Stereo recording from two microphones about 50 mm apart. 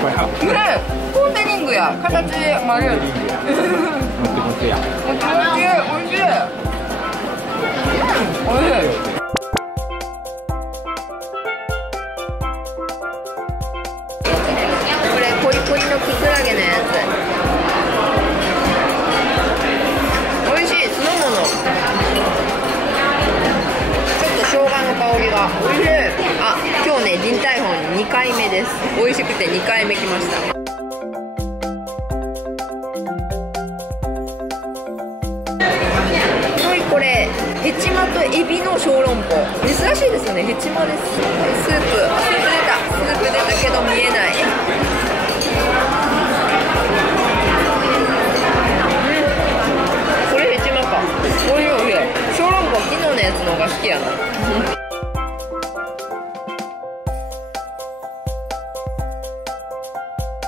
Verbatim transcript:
ねえ、ポーテリングや形丸い。もちもちや。もちもち、おいしい。おいしい。これコリコリのキクラゲのやつ。おいしい、酢の物。ちょっと生姜の香りがおいしい。あ、今日ね、ディンタイフォンにかいめです。美味しくてにかいめ来ました。これヘチマとエビの小籠包、珍しいですよね。ヘチマです。スープ、スープ出た。スープ出たけど見えない。これヘチマか。おいしいおいしい。小籠包昨日のやつの方が好きやな。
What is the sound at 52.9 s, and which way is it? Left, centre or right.
Music, right.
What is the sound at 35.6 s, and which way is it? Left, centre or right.
Music, right.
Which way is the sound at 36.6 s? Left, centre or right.
Right.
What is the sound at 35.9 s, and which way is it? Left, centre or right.
Chatter, centre.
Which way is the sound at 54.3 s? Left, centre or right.
Right.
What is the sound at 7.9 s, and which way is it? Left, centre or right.
Music, right.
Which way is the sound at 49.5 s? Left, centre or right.
Right.